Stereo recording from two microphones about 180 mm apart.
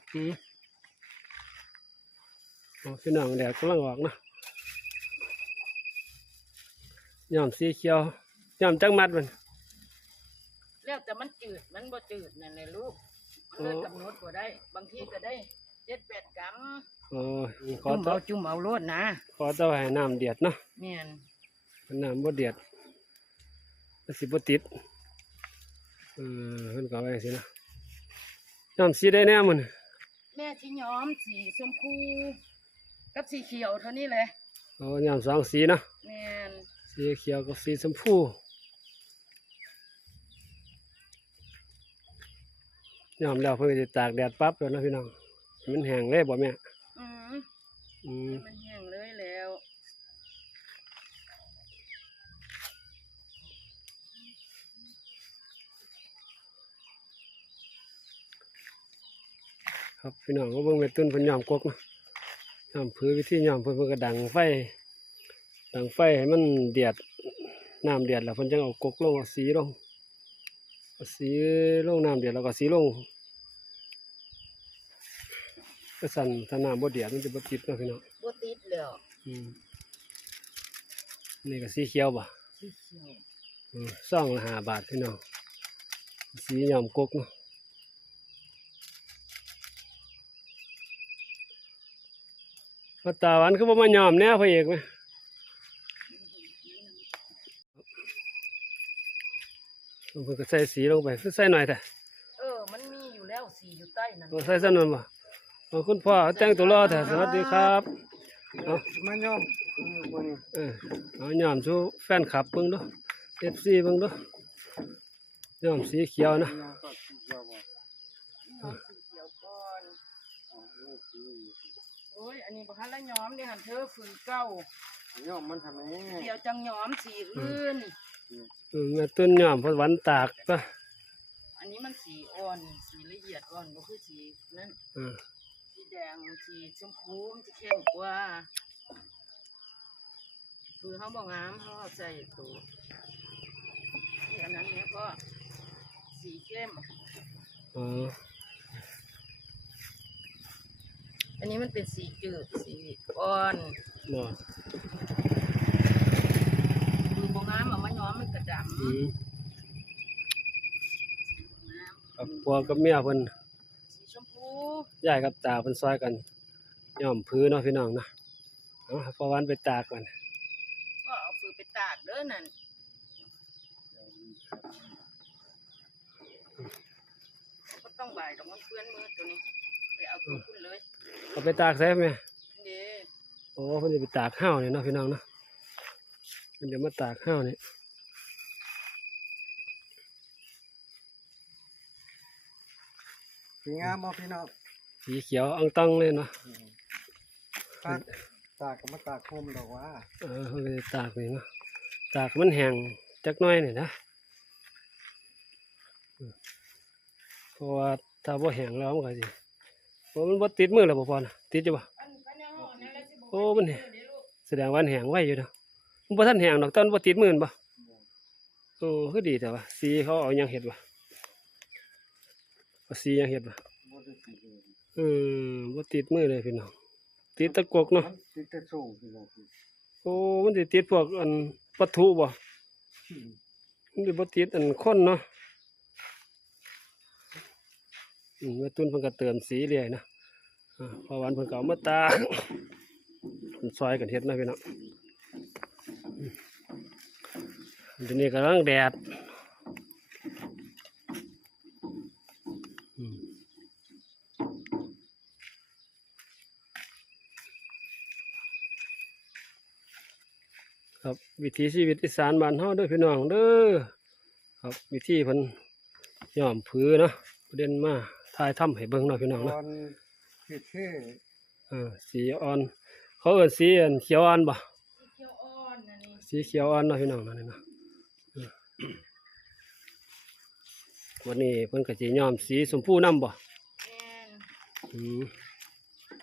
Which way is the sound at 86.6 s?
5° right (ahead or behind).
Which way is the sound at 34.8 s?
15° left (ahead or behind).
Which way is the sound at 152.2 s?
5° left (ahead or behind).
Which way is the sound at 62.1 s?
15° right (ahead or behind).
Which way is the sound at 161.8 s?
Centre (ahead or behind).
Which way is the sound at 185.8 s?
25° right (ahead or behind).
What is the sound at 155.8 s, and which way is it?
Vehicle, 60° right (ahead or behind).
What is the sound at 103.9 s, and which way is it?
Speech, 5° left (ahead or behind).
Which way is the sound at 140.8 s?
5° left (ahead or behind).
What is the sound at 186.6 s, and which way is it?
Speech, 5° left (ahead or behind).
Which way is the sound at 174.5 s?
10° left (ahead or behind).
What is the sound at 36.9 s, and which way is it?
A man's voice, 10° left (ahead or behind).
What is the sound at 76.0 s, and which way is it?
Speech, 15° left (ahead or behind).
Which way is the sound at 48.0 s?
10° left (ahead or behind).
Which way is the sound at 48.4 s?
5° right (ahead or behind).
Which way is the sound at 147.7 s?
10° left (ahead or behind).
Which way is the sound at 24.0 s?
15° left (ahead or behind).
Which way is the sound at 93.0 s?
5° left (ahead or behind).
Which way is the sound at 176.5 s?
5° left (ahead or behind).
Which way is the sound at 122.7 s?
5° left (ahead or behind).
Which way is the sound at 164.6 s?
5° left (ahead or behind).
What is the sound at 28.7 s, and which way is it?
Speech, 15° left (ahead or behind).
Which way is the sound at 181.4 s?
15° left (ahead or behind).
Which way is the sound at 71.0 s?
15° left (ahead or behind).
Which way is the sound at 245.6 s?
Centre (ahead or behind).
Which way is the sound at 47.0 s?
5° right (ahead or behind).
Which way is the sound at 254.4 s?
35° right (ahead or behind).